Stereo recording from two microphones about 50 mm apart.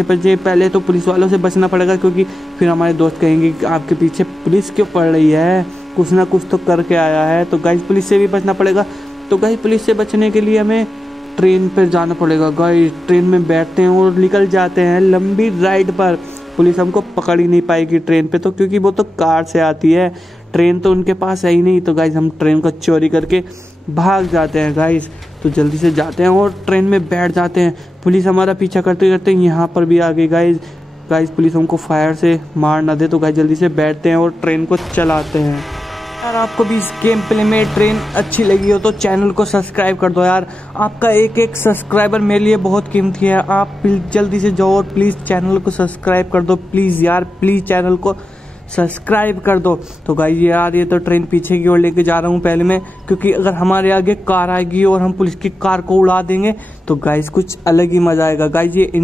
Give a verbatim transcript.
मुझे पहले तो पुलिस वालों से बचना पड़ेगा, क्योंकि फिर हमारे दोस्त कहेंगे कि आपके पीछे पुलिस क्यों पड़ रही है, कुछ ना कुछ तो करके आया है। तो गाइस पुलिस से भी बचना पड़ेगा। तो गाइस पुलिस से बचने के लिए हमें ट्रेन पर जाना पड़ेगा। गाइस ट्रेन में बैठते हैं और निकल जाते हैं लंबी राइड पर। पुलिस हमको पकड़ ही नहीं पाएगी ट्रेन पे तो, क्योंकि वो तो कार से आती है, ट्रेन तो उनके पास है ही नहीं। तो गाइस हम ट्रेन को चोरी करके भाग जाते हैं गाइस। तो जल्दी से जाते हैं और ट्रेन में बैठ जाते हैं। पुलिस हमारा पीछा करते करते यहाँ पर भी आ गई गाइस। गाइस पुलिस हमको फायर से मार ना दे। तो गाइस जल्दी से बैठते हैं और ट्रेन को चलाते हैं। यार आपको भी इस गेम प्ले में ट्रेन अच्छी लगी हो तो चैनल को सब्सक्राइब कर दो यार। आपका एक एक सब्सक्राइबर मेरे लिए बहुत कीमती है। आप जल्दी से जाओ और प्लीज़ चैनल को सब्सक्राइब कर दो, प्लीज़ यार, प्लीज़ चैनल को सब्सक्राइब कर दो। तो गाइस यार ये तो ट्रेन पीछे की ओर लेके जा रहा हूँ पहले मैं, क्योंकि अगर हमारे आगे कार आएगी और हम पुलिस की कार को उड़ा देंगे तो गाइस कुछ अलग ही मजा आएगा। गाइस ये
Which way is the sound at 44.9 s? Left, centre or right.
Left.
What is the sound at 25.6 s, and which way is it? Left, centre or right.
Speech, centre.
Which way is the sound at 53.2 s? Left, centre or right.
Left.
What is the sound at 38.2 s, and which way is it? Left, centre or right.
Speech, left.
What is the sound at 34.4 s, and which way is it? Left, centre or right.
Speech, centre.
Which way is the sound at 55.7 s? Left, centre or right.
Left.